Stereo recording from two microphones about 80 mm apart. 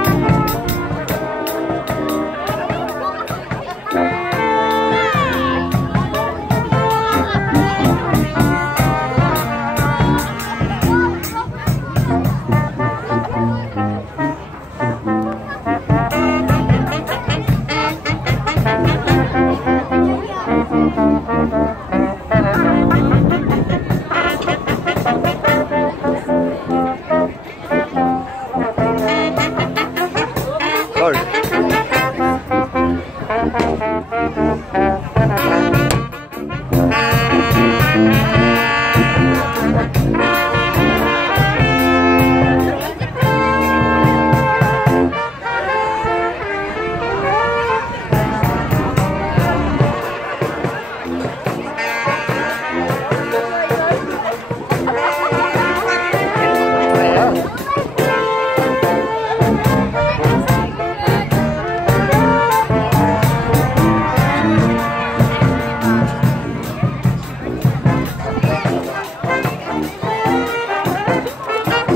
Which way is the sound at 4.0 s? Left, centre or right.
Centre.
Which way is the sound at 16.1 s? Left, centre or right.
Right.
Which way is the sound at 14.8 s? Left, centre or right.
Centre.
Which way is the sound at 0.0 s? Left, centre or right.
Centre.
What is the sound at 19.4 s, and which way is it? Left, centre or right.
Music, centre.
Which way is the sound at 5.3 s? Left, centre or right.
Centre.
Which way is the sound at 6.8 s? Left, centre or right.
Centre.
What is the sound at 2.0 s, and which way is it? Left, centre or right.
Music, right.